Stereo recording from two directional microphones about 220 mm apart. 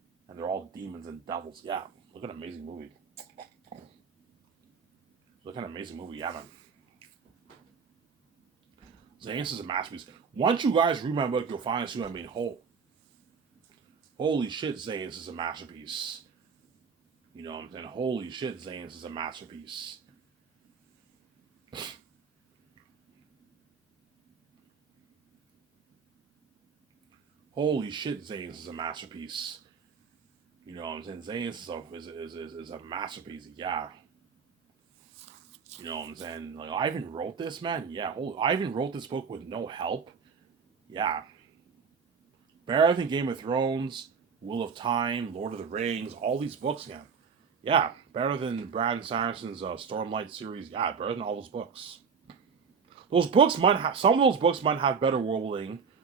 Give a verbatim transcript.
And they're all demons and devils. Yeah, look at an amazing movie. Look at an amazing movie, yeah, man. Zanus is a masterpiece. Once you guys read my book, you'll find soon. I mean, whole, holy shit, Zanus is a masterpiece. You know what I'm saying? Holy shit, Zanus is a masterpiece. Holy shit, Zanus is a masterpiece. You know what I'm saying? Zanus is a, is, is, is, is a masterpiece, yeah. You know what I'm saying? Like, Ivan wrote this, man? Yeah, holy, Ivan wrote this book with no help? Yeah. Better than Game of Thrones, Wheel of Time, Lord of the Rings, all these books, again. Yeah, better than Brandon Sanderson's uh, Stormlight series. Yeah, better than all those books. Those books might have, some of those books might have better world building.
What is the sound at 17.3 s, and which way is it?
Speech, 20° right (ahead or behind).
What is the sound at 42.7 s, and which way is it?
Speech, 20° right (ahead or behind).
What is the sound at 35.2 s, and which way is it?
Biting, 30° right (ahead or behind).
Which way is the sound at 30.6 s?
20° right (ahead or behind).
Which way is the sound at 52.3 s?
25° right (ahead or behind).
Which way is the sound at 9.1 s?
20° right (ahead or behind).